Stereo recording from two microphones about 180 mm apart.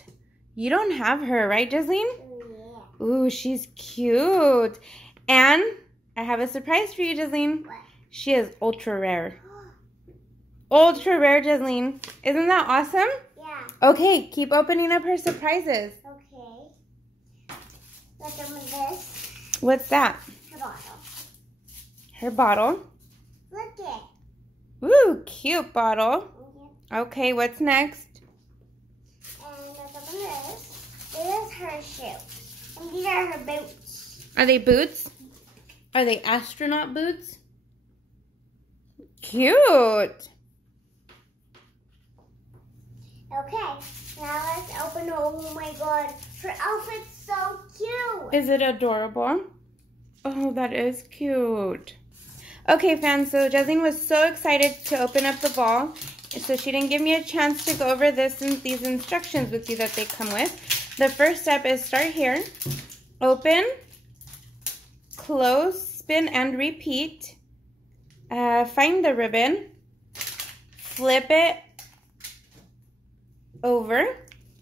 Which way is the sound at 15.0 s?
Centre (ahead or behind).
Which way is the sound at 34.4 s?
60° right (ahead or behind).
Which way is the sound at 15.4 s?
15° right (ahead or behind).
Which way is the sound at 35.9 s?
30° left (ahead or behind).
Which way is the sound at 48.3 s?
45° left (ahead or behind).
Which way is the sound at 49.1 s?
10° left (ahead or behind).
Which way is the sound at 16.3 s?
5° right (ahead or behind).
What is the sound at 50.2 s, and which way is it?
Speech, centre (ahead or behind).